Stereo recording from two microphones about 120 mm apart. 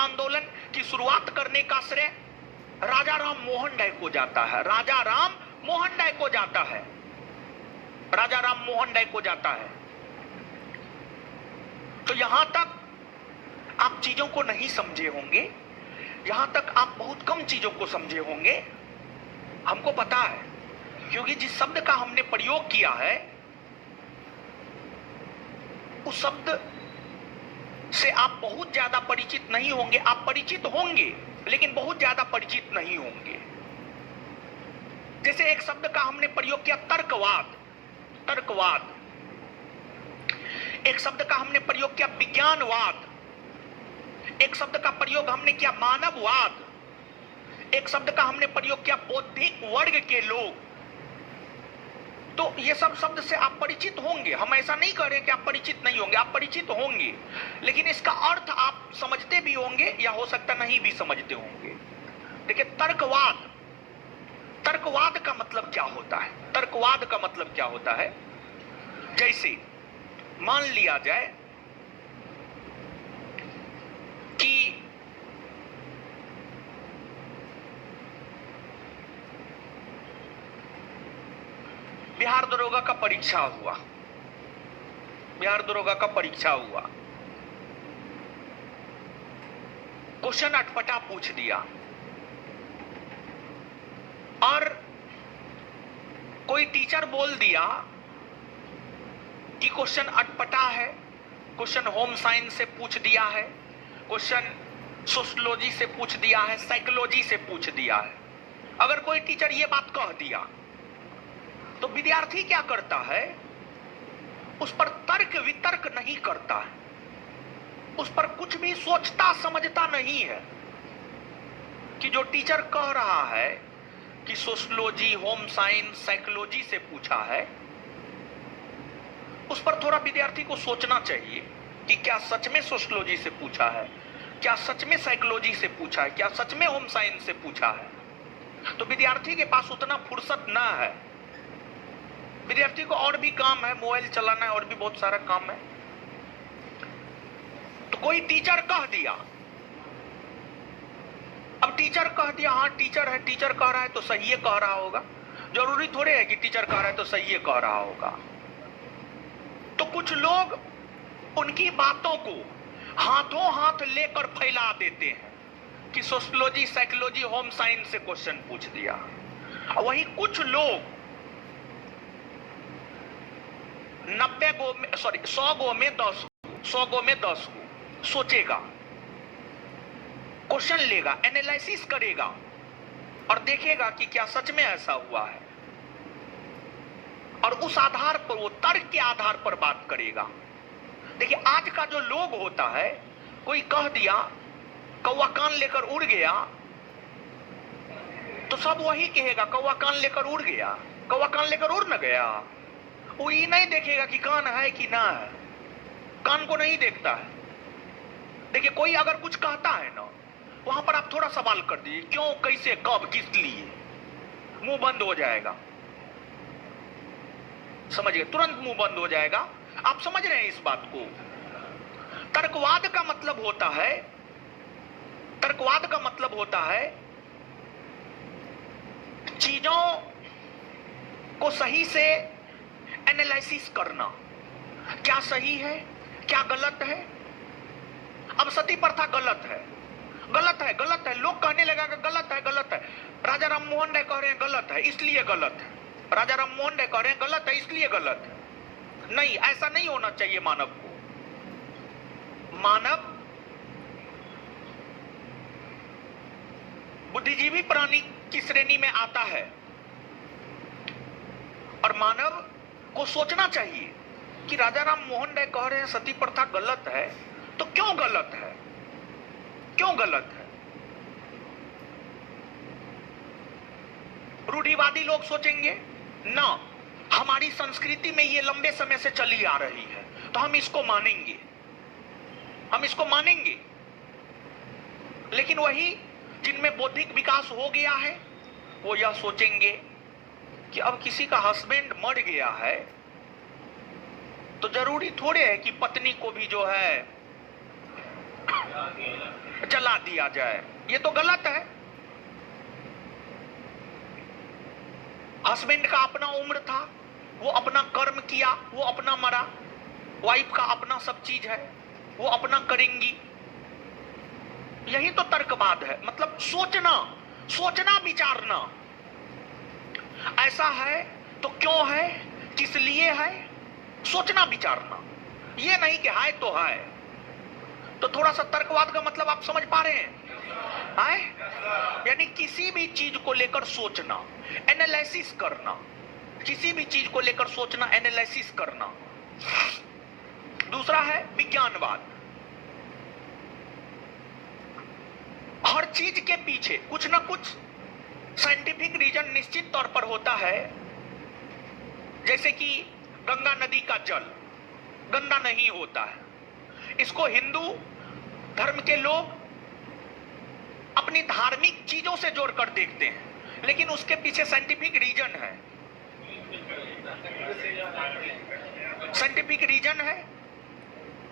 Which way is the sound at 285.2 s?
15° right (ahead or behind).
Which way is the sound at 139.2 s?
15° right (ahead or behind).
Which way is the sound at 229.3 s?
15° right (ahead or behind).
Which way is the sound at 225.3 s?
15° right (ahead or behind).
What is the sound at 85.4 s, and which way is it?
A man's voice, 15° right (ahead or behind).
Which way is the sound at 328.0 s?
15° right (ahead or behind).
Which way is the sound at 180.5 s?
15° right (ahead or behind).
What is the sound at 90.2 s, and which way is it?
A man's voice, 15° right (ahead or behind).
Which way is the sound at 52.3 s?
15° right (ahead or behind).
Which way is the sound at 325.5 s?
15° right (ahead or behind).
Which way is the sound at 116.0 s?
15° right (ahead or behind).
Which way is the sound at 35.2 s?
15° right (ahead or behind).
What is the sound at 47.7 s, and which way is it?
Speech, 15° right (ahead or behind).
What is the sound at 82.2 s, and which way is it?
A man's voice, 15° right (ahead or behind).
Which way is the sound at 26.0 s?
15° right (ahead or behind).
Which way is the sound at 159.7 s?
15° right (ahead or behind).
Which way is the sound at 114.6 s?
15° right (ahead or behind).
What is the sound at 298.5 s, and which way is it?
Speech, 15° right (ahead or behind).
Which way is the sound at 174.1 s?
15° right (ahead or behind).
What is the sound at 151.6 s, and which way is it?
A woman's voice, 15° right (ahead or behind).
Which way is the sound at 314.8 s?
15° right (ahead or behind).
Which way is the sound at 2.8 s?
15° right (ahead or behind).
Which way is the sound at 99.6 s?
15° right (ahead or behind).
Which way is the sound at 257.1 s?
10° right (ahead or behind).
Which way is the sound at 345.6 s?
15° right (ahead or behind).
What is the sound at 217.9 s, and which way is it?
Speech, 15° right (ahead or behind).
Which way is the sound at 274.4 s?
15° right (ahead or behind).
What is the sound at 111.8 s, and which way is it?
A woman's voice, 15° right (ahead or behind).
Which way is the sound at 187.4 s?
15° right (ahead or behind).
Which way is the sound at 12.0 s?
15° right (ahead or behind).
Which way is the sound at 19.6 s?
15° right (ahead or behind).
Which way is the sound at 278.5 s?
15° right (ahead or behind).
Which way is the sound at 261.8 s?
15° right (ahead or behind).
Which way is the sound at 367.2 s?
15° right (ahead or behind).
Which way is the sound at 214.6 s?
15° right (ahead or behind).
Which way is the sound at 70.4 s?
15° right (ahead or behind).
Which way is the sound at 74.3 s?
15° right (ahead or behind).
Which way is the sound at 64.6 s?
15° right (ahead or behind).